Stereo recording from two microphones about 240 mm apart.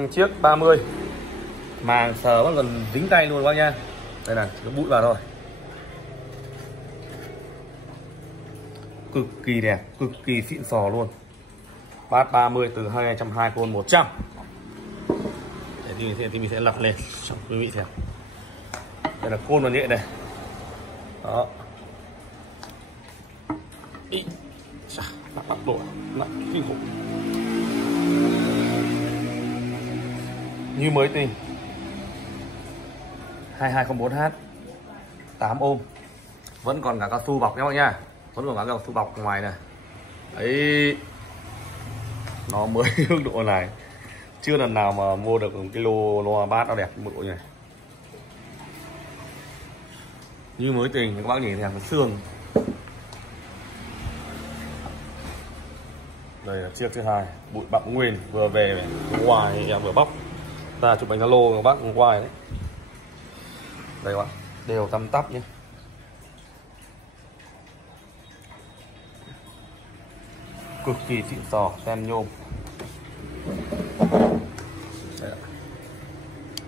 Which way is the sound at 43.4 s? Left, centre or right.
Centre.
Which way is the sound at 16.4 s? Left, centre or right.
Right.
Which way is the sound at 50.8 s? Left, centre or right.
Right.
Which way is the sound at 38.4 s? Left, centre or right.
Centre.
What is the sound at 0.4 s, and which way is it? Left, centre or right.
A man's voice, centre.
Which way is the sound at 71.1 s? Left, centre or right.
Centre.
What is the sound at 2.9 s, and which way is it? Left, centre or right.
Speech, right.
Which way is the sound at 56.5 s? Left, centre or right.
Centre.